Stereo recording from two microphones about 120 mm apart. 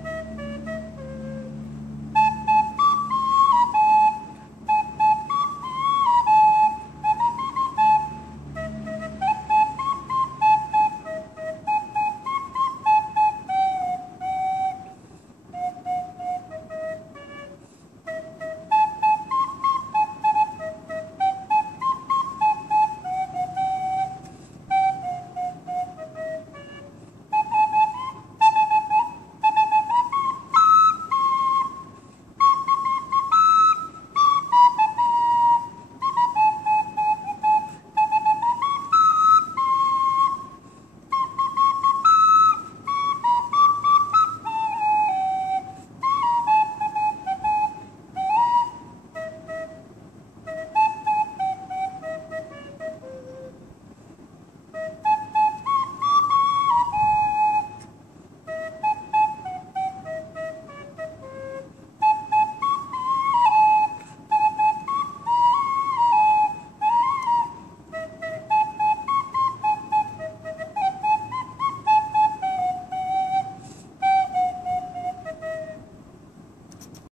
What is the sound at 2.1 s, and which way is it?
Flute, 15° right (ahead or behind).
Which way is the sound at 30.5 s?
15° right (ahead or behind).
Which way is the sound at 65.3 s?
15° right (ahead or behind).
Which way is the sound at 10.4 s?
15° right (ahead or behind).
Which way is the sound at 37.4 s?
15° right (ahead or behind).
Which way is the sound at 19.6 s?
15° right (ahead or behind).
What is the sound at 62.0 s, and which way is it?
Flute, 15° right (ahead or behind).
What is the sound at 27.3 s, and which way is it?
Flute, 15° right (ahead or behind).